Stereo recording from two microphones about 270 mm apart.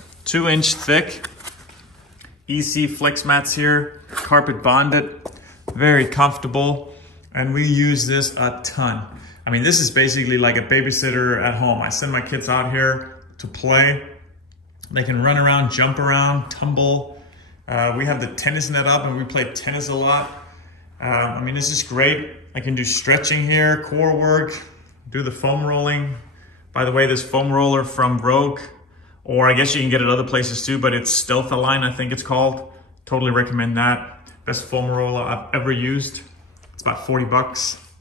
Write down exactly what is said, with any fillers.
Two inch thick E C flex mats here, carpet bonded, very comfortable. And we use this a ton. I mean, this is basically like a babysitter at home. I send my kids out here to play. They can run around, jump around, tumble. Uh, we have the tennis net up and we play tennis a lot. Uh, I mean, this is great. I can do stretching here, core work, do the foam rolling. By the way, this foam roller from Rogue, or I guess you can get it other places too, but it's Stealth Align, I think it's called. Totally recommend that. Best foam roller I've ever used. It's about forty bucks.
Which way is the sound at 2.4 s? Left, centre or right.
Centre.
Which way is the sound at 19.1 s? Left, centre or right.
Centre.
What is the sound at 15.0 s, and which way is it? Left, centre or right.
Speech, centre.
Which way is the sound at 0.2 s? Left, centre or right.
Centre.